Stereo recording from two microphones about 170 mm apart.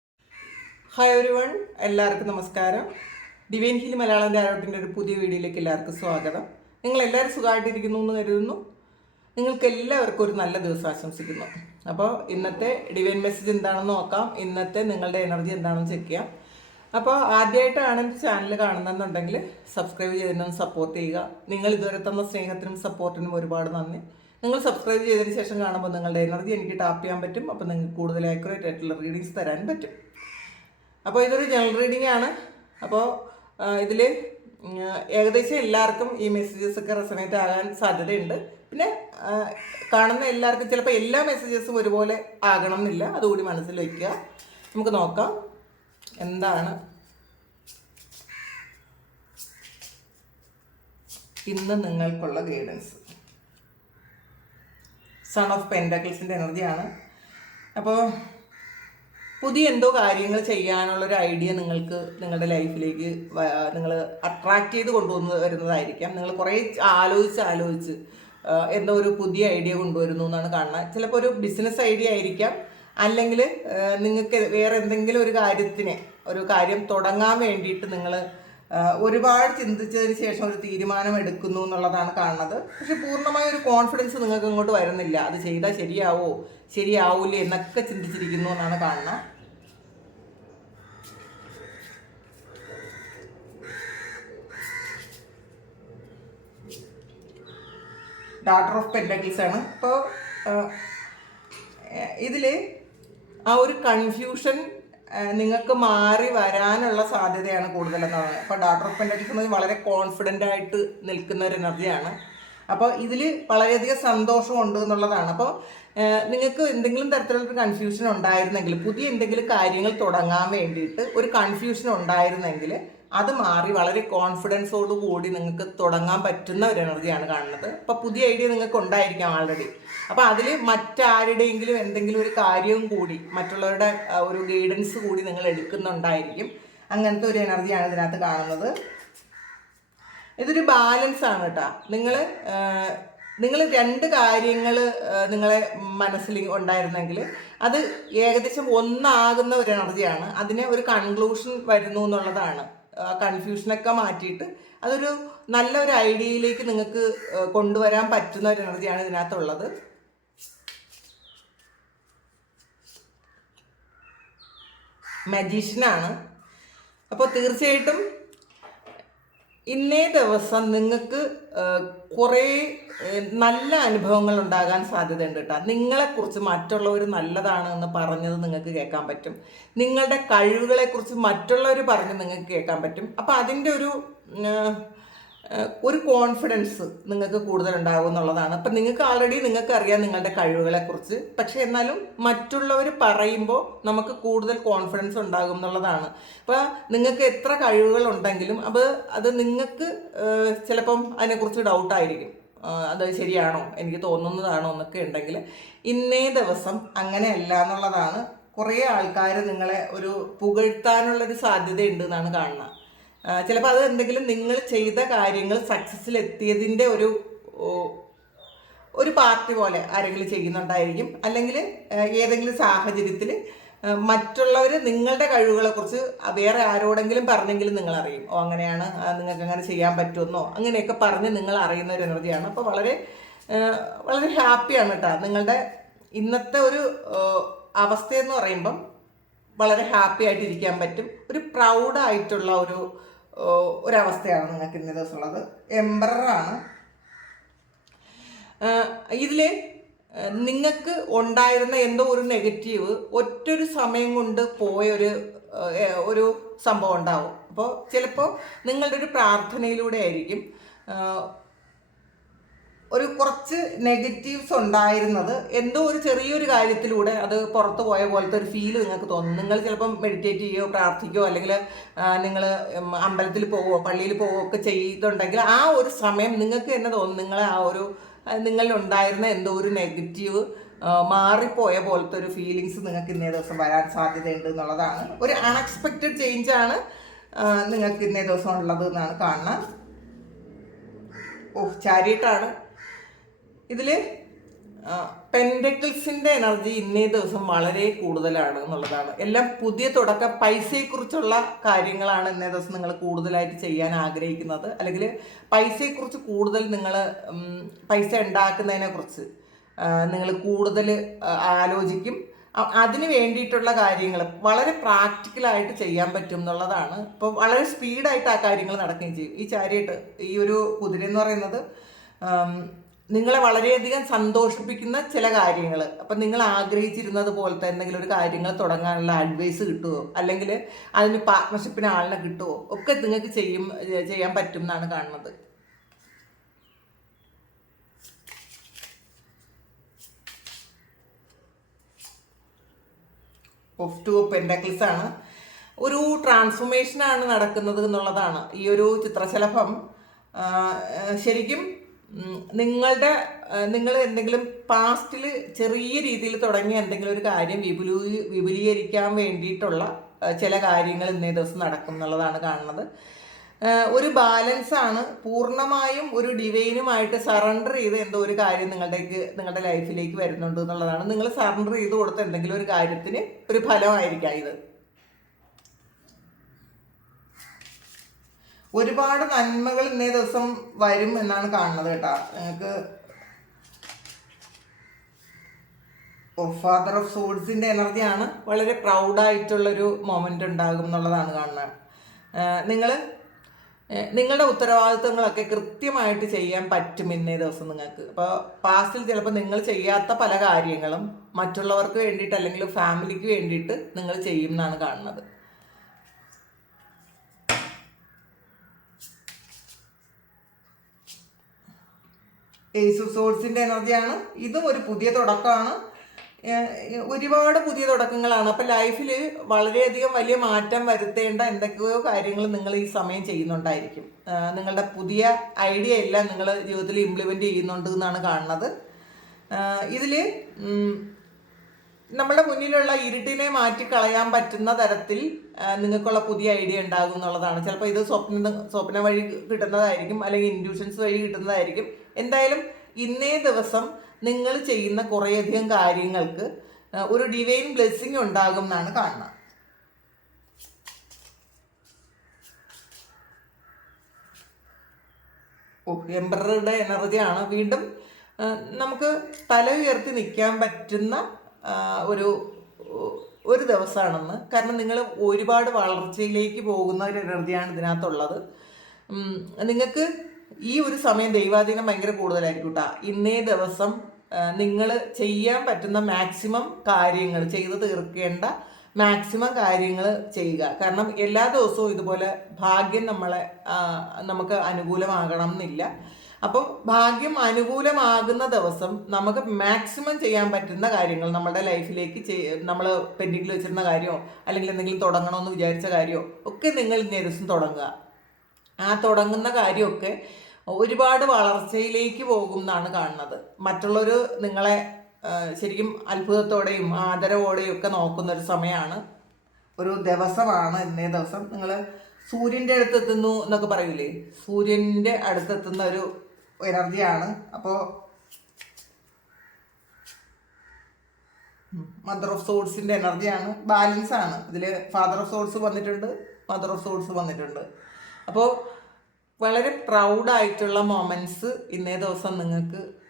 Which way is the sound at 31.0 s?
30° right (ahead or behind).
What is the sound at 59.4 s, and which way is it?
A woman's voice, 30° right (ahead or behind).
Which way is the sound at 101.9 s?
30° right (ahead or behind).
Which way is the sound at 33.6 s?
30° right (ahead or behind).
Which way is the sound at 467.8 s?
25° right (ahead or behind).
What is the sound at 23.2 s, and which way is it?
A man's voice, 30° right (ahead or behind).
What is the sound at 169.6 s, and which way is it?
Speech, 30° right (ahead or behind).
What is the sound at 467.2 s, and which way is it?
A man's voice, 15° right (ahead or behind).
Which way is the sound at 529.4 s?
30° right (ahead or behind).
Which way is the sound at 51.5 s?
35° right (ahead or behind).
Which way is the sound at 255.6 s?
30° right (ahead or behind).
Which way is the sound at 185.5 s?
30° right (ahead or behind).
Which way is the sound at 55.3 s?
35° right (ahead or behind).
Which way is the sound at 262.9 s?
25° right (ahead or behind).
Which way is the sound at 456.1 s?
35° right (ahead or behind).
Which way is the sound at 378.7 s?
30° right (ahead or behind).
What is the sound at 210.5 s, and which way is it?
A woman's voice, 35° right (ahead or behind).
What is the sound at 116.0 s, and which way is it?
A woman's voice, 35° right (ahead or behind).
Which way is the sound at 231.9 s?
30° right (ahead or behind).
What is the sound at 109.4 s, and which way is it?
Speech, 30° right (ahead or behind).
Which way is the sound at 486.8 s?
30° right (ahead or behind).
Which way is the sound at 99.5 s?
30° right (ahead or behind).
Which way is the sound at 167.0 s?
35° right (ahead or behind).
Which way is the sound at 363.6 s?
25° right (ahead or behind).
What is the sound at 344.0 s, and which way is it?
Speech, 35° right (ahead or behind).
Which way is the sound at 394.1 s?
30° right (ahead or behind).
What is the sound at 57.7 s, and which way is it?
Speech, 35° right (ahead or behind).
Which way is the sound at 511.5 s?
30° right (ahead or behind).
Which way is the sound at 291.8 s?
35° right (ahead or behind).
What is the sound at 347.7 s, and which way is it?
Speech, 30° right (ahead or behind).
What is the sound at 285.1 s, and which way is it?
A man's voice, 30° right (ahead or behind).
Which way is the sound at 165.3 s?
35° right (ahead or behind).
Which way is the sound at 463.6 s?
30° right (ahead or behind).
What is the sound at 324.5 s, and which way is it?
Speech, 30° right (ahead or behind).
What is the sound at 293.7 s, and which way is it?
Speech, 30° right (ahead or behind).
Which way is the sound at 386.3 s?
30° right (ahead or behind).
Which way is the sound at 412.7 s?
30° right (ahead or behind).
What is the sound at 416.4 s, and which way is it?
Speech, 30° right (ahead or behind).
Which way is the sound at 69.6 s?
30° right (ahead or behind).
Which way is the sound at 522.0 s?
35° right (ahead or behind).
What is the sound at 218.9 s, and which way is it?
A woman's voice, 30° right (ahead or behind).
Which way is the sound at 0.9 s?
35° right (ahead or behind).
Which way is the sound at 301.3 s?
30° right (ahead or behind).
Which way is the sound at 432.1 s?
25° right (ahead or behind).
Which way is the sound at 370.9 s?
30° right (ahead or behind).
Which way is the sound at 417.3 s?
30° right (ahead or behind).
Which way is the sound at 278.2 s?
30° right (ahead or behind).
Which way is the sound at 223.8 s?
35° right (ahead or behind).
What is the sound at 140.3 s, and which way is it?
A woman's voice, 30° right (ahead or behind).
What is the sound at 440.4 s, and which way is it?
Speech, 25° right (ahead or behind).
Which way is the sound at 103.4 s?
30° right (ahead or behind).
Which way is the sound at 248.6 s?
35° right (ahead or behind).